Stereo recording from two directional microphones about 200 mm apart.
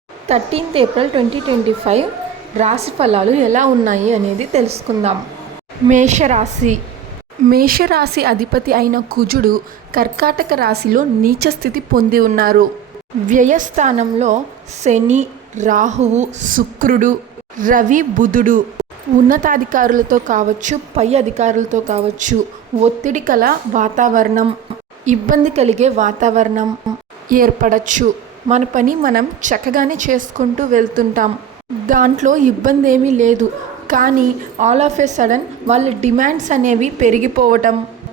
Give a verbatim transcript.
Thirteenth April twenty twenty five రాశి ఫలాలు ఎలా ఉన్నాయి అనేది తెలుసుకుందాం. మేషరాశి. మేషరాశి అధిపతి అయిన కుజుడు కర్కాటక రాశిలో నీచ స్థితి పొంది ఉన్నారు. వ్యయస్థానంలో శని, రాహువు, శుక్రుడు, రవి, బుధుడు ఉన్నతాధికారులతో కావచ్చు, పై అధికారులతో కావచ్చు ఒత్తిడి కల వాతావరణం, ఇబ్బంది కలిగే వాతావరణం ఏర్పడచ్చు. మన పని మనం చక్కగానే చేసుకుంటూ వెళ్తుంటాం, దాంట్లో ఇబ్బంది ఏమీ లేదు. కానీ ఆల్ ఆఫ్ ఏ సడన్ వాళ్ళ డిమాండ్స్ అనేవి పెరిగిపోవటం,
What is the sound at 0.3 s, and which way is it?
A woman's voice, 30° right (ahead or behind).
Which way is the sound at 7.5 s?
45° right (ahead or behind).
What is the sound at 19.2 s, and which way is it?
A woman's voice, 40° right (ahead or behind).